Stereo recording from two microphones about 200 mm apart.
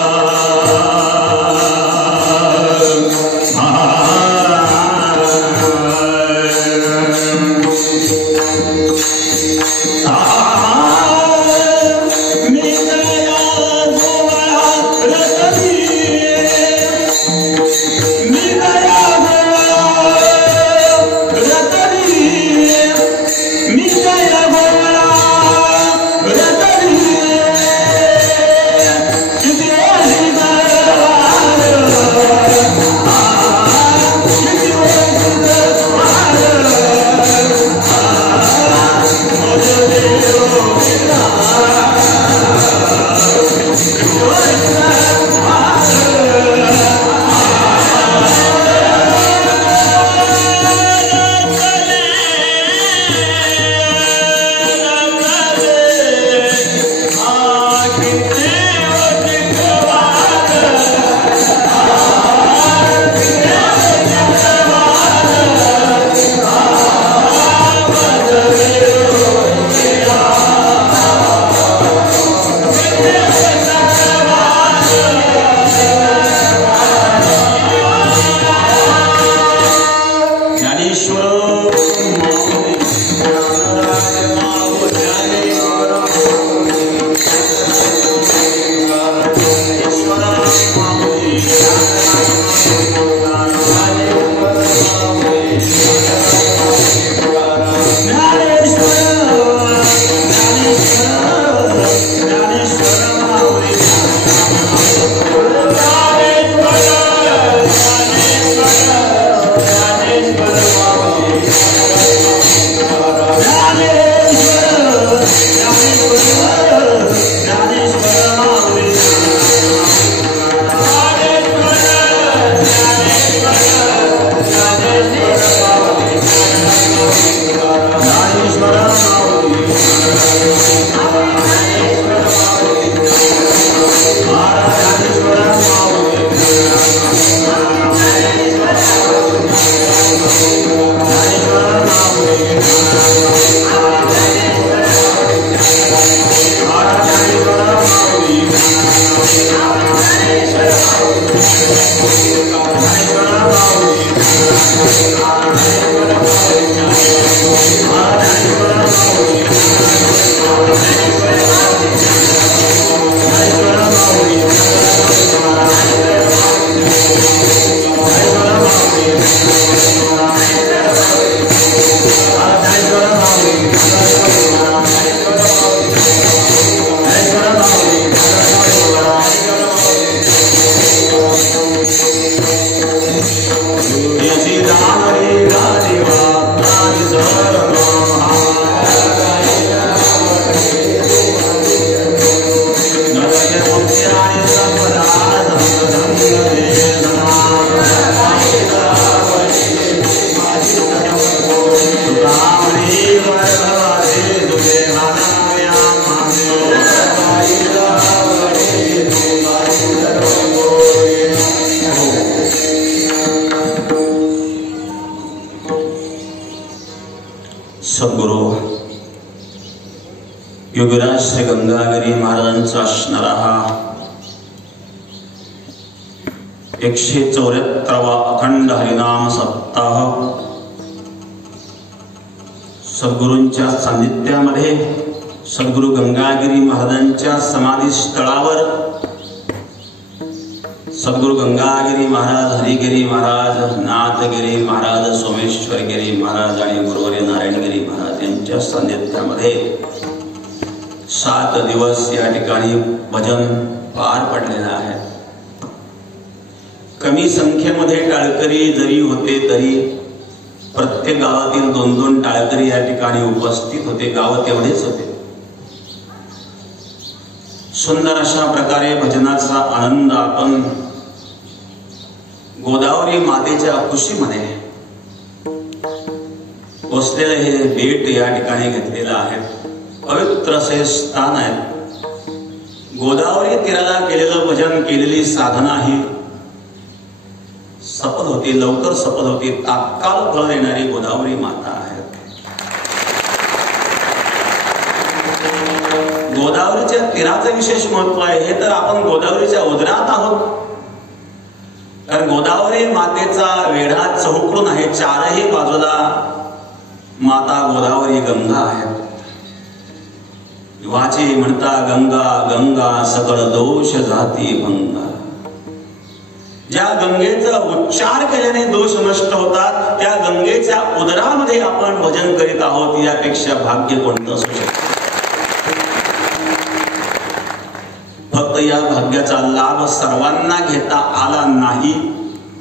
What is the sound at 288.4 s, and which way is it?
A man's voice, centre (ahead or behind).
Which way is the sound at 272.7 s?
Centre (ahead or behind).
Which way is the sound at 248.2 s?
Centre (ahead or behind).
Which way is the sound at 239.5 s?
35° left (ahead or behind).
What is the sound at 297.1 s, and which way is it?
A man's voice, centre (ahead or behind).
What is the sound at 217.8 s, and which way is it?
Mantra, centre (ahead or behind).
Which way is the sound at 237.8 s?
Centre (ahead or behind).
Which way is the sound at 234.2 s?
Centre (ahead or behind).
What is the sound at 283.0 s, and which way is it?
A man's voice, centre (ahead or behind).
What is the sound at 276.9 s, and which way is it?
A man's voice, centre (ahead or behind).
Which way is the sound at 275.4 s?
40° left (ahead or behind).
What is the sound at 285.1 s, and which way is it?
A man's voice, centre (ahead or behind).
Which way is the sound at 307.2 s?
Centre (ahead or behind).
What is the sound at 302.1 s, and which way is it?
A man's voice, centre (ahead or behind).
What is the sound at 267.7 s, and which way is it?
A man's voice, centre (ahead or behind).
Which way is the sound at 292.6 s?
45° right (ahead or behind).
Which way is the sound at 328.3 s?
Centre (ahead or behind).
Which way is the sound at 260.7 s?
Centre (ahead or behind).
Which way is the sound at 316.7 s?
Centre (ahead or behind).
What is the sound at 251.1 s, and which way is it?
A man's voice, centre (ahead or behind).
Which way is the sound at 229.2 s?
Centre (ahead or behind).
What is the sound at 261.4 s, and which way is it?
A man's voice, centre (ahead or behind).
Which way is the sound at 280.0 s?
Centre (ahead or behind).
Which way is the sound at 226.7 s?
Centre (ahead or behind).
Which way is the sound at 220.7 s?
Centre (ahead or behind).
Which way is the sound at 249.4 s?
Centre (ahead or behind).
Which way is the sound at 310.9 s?
Centre (ahead or behind).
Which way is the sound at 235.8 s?
Centre (ahead or behind).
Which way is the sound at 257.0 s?
Centre (ahead or behind).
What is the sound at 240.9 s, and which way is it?
A man's voice, centre (ahead or behind).